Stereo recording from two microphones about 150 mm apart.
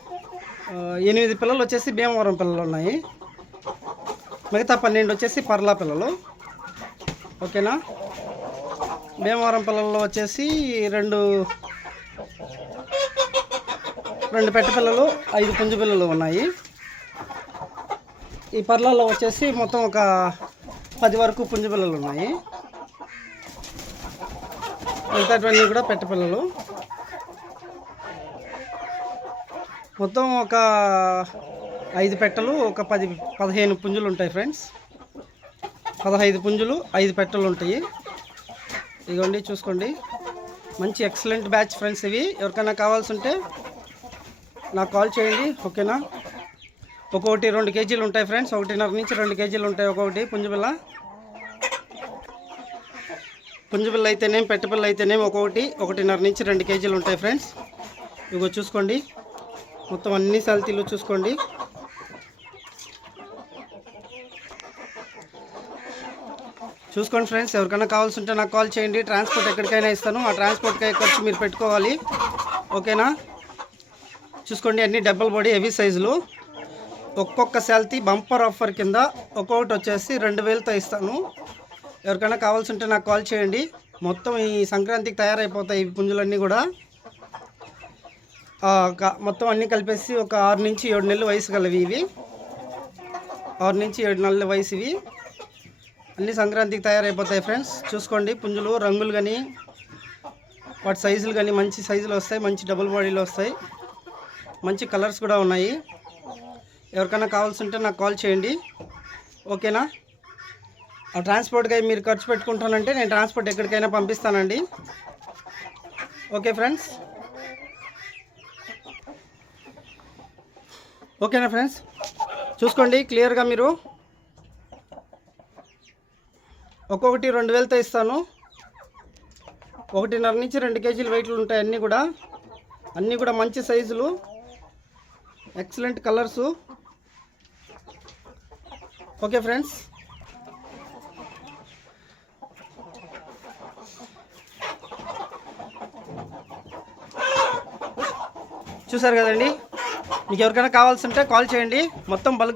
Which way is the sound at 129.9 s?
Centre (ahead or behind).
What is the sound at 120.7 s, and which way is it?
Chicken, centre (ahead or behind).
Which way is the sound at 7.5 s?
10° right (ahead or behind).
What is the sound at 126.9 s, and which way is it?
Speech, 5° right (ahead or behind).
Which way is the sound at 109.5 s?
Centre (ahead or behind).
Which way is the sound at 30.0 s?
25° right (ahead or behind).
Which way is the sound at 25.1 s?
5° left (ahead or behind).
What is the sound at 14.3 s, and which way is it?
Speech, 10° right (ahead or behind).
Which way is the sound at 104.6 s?
5° right (ahead or behind).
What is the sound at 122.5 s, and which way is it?
Speech, centre (ahead or behind).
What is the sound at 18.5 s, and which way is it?
Speech, 35° right (ahead or behind).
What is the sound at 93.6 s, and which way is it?
Speech, centre (ahead or behind).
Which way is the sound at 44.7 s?
Centre (ahead or behind).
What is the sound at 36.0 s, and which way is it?
Speech, 5° right (ahead or behind).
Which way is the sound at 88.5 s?
Centre (ahead or behind).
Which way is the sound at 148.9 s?
Centre (ahead or behind).